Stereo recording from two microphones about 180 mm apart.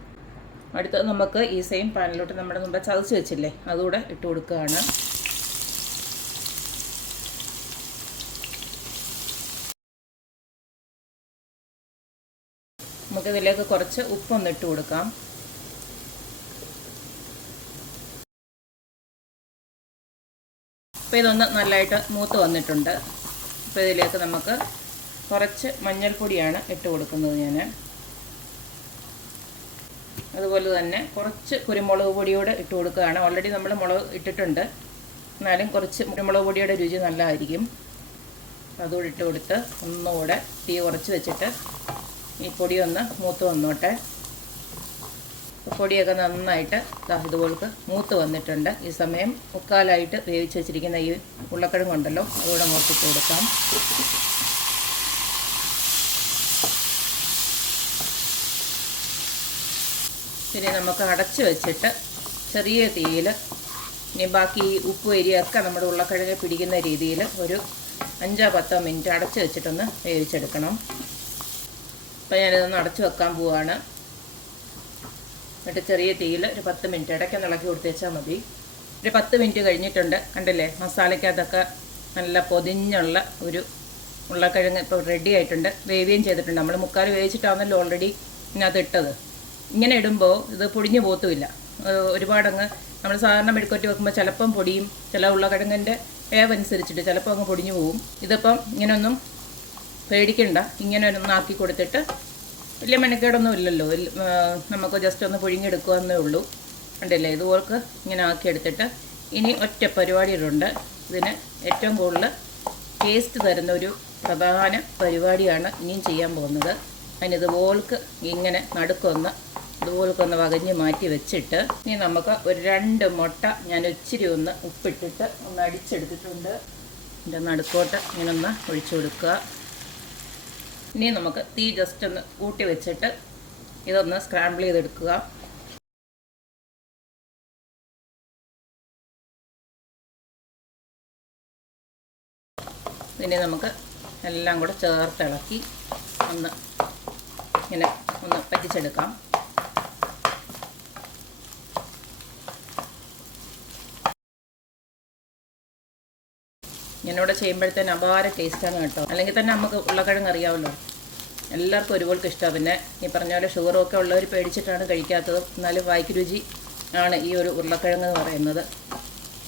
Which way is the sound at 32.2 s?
45° left (ahead or behind).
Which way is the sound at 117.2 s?
70° left (ahead or behind).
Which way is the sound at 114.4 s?
70° left (ahead or behind).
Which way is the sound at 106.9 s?
70° left (ahead or behind).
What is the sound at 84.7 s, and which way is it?
Speech, 65° left (ahead or behind).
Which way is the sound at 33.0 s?
60° left (ahead or behind).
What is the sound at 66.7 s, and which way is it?
A woman's voice, 65° left (ahead or behind).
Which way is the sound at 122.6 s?
70° left (ahead or behind).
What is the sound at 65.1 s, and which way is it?
Speech, 70° left (ahead or behind).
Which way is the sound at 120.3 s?
65° left (ahead or behind).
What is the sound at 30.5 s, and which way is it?
Speech, 70° left (ahead or behind).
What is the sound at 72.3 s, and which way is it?
Speech, 65° left (ahead or behind).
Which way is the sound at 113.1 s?
65° left (ahead or behind).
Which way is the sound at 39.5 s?
65° left (ahead or behind).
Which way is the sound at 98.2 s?
65° left (ahead or behind).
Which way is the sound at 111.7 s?
65° left (ahead or behind).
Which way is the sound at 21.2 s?
65° left (ahead or behind).